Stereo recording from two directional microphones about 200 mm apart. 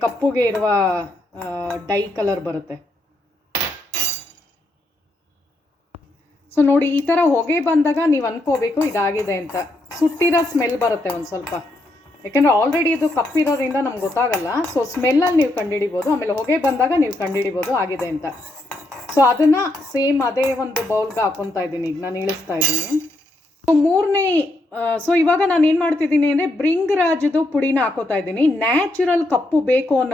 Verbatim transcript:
ಕಪ್ಪುಗೆ ಇರುವ dye colour ಬರುತ್ತೆ. So ನೋಡಿ, ಈ ಥರ ಹೊಗೆ ಬಂದಾಗ ನೀವು ಅನ್ಕೋಬೇಕು ಇದಾಗಿದೆ ಅಂತ. ಸುಟ್ಟಿರೋ ಸ್ಮೆಲ್ ಬರುತ್ತೆ ಒಂದು ಸ್ವಲ್ಪ, ಯಾಕೆಂದರೆ ಆಲ್ರೆಡಿ ಇದು ಕಪ್ಪಿರೋದ್ರಿಂದ ನಮ್ಗೆ ಗೊತ್ತಾಗಲ್ಲ. ಸೊ ಸ್ಮೆಲ್ಲಲ್ಲಿ ನೀವು ಕಂಡುಹಿಡಿಬೋದು, ಆಮೇಲೆ ಹೊಗೆ ಬಂದಾಗ ನೀವು ಕಂಡುಹಿಡಿಬೋದು ಆಗಿದೆ ಅಂತ. ಸೊ ಅದನ್ನು ಸೇಮ್ ಅದೇ ಒಂದು ಬೌಲ್ಗೆ ಹಾಕೊತಾ ಇದ್ದೀನಿ, ಈಗ ನಾನು ಇಳಿಸ್ತಾ ಇದ್ದೀನಿ. ಸೊ ಮೂರನೇ ಸೊ ಇವಾಗ ನಾನು ಏನು ಮಾಡ್ತಿದ್ದೀನಿ ಅಂದರೆ ಬ್ರಿಂಗ್ ರಾಜದು ಪುಡಿನ ಹಾಕೋತಾ ಇದ್ದೀನಿ. ನ್ಯಾಚುರಲ್ ಕಪ್ಪು ಬೇಕು ಅನ್ನೋ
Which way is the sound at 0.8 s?
5° left (ahead or behind).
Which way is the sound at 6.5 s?
10° left (ahead or behind).